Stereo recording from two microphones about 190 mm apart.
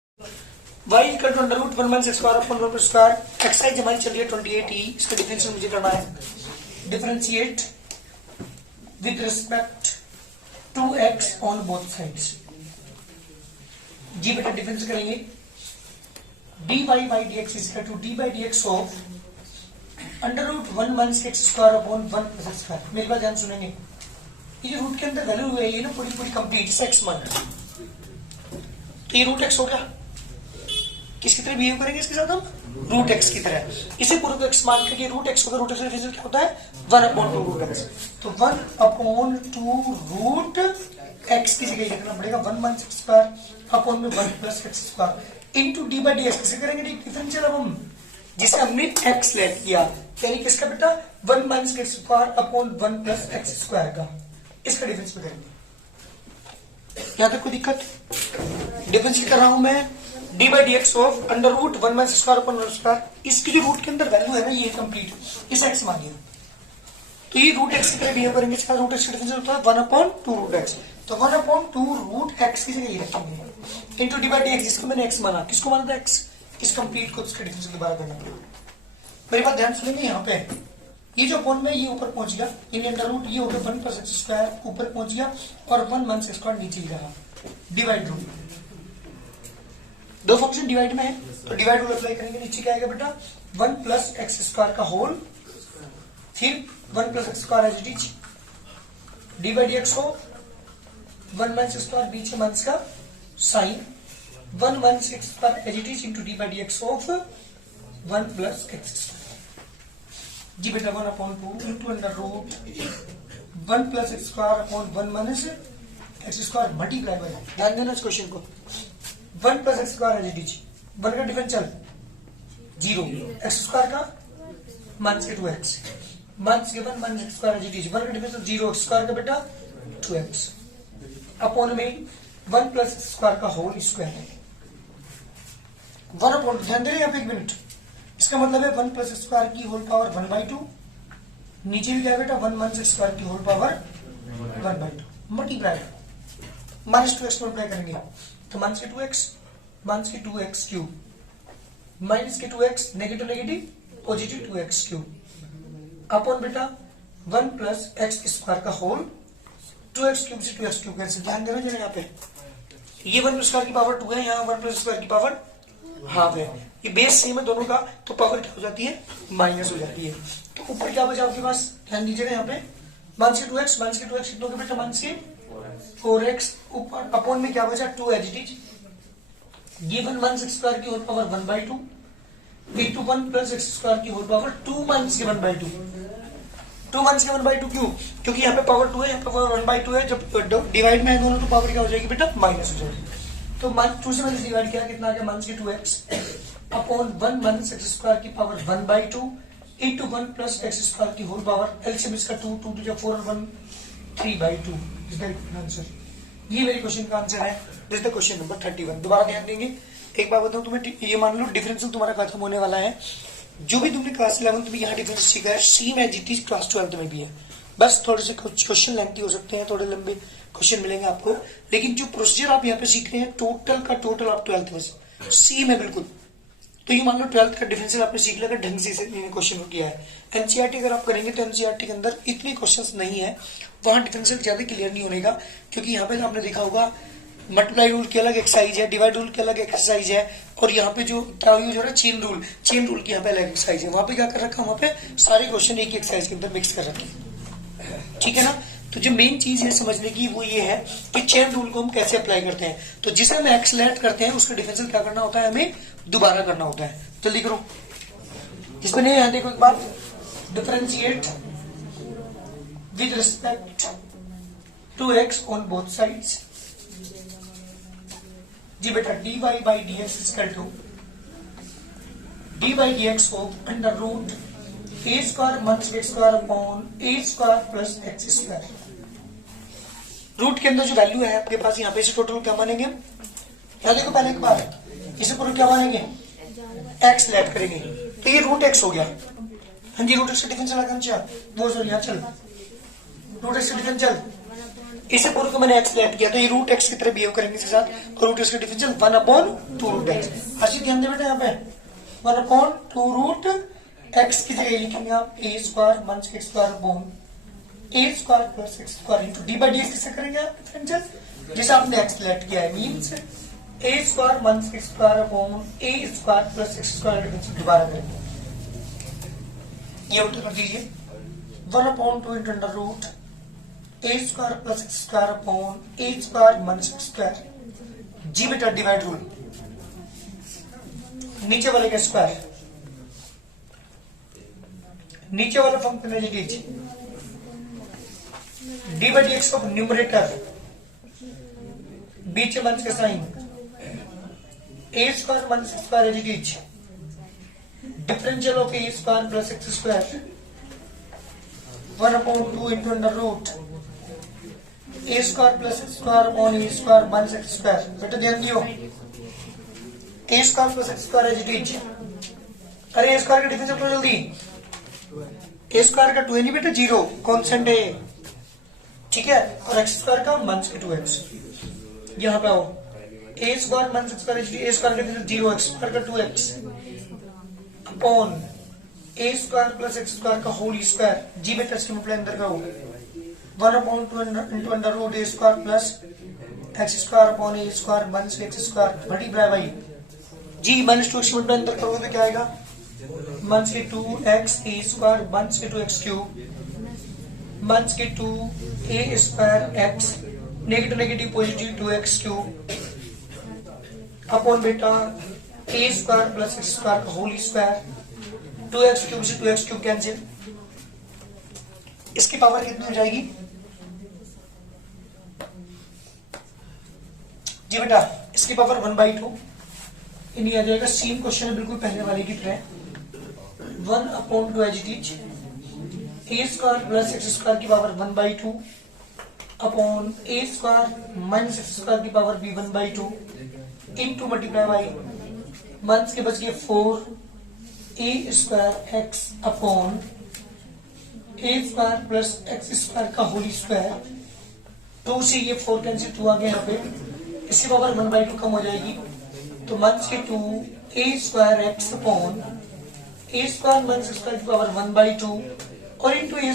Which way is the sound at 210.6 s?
45° left (ahead or behind).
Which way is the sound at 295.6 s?
35° left (ahead or behind).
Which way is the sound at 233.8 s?
50° left (ahead or behind).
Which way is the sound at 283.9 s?
20° left (ahead or behind).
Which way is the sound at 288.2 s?
15° left (ahead or behind).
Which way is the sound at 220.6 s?
35° left (ahead or behind).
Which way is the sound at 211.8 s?
25° left (ahead or behind).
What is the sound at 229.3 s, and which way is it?
A woman's voice, 30° left (ahead or behind).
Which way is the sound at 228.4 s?
45° left (ahead or behind).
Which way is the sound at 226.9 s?
45° left (ahead or behind).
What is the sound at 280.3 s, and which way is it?
Speech, 45° left (ahead or behind).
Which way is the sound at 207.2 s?
15° left (ahead or behind).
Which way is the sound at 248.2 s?
35° left (ahead or behind).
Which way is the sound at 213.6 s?
40° left (ahead or behind).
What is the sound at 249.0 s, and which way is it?
Speech, 50° left (ahead or behind).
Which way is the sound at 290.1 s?
15° left (ahead or behind).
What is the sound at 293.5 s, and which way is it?
A woman's voice, 15° left (ahead or behind).